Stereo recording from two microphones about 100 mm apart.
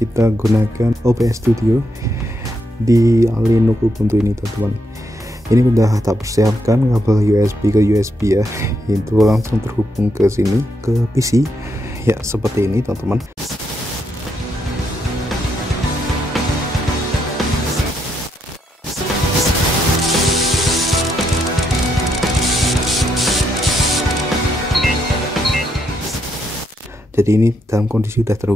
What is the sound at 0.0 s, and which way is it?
Speech, 30° right (ahead or behind).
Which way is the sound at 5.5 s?
35° right (ahead or behind).